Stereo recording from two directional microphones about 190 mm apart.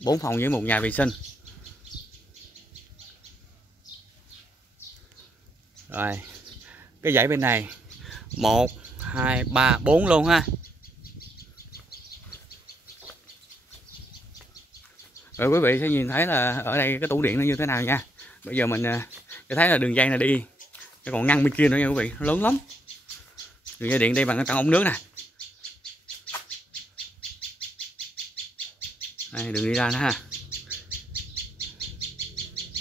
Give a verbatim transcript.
bốn phòng với một nhà vệ sinh. Rồi cái dãy bên này một hai ba bốn luôn ha. Rồi quý vị sẽ nhìn thấy là ở đây cái tủ điện nó như thế nào nha. Bây giờ mình sẽ thấy là đường dây này đi, cái còn ngăn bên kia nữa nha quý vị, nó lớn lắm. Đường dây điện đây bằng cái căn ống nước nè. Đây, đường đi ra nữa ha.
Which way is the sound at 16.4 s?
10° left (ahead or behind).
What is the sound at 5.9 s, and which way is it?
Bird, 10° right (ahead or behind).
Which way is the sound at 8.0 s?
Centre (ahead or behind).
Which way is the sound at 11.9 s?
55° left (ahead or behind).